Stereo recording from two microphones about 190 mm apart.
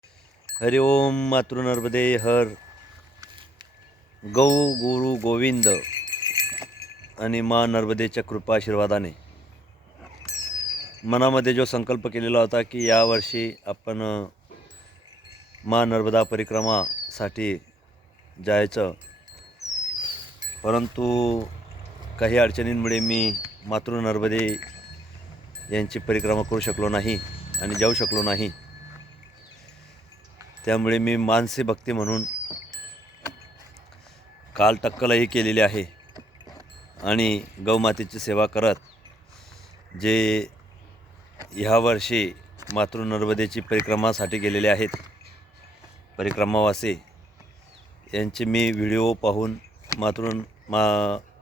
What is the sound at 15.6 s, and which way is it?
Speech, 5° left (ahead or behind).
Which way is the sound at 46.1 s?
Centre (ahead or behind).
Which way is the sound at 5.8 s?
20° right (ahead or behind).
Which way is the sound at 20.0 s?
25° right (ahead or behind).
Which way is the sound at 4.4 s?
10° left (ahead or behind).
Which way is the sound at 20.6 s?
Centre (ahead or behind).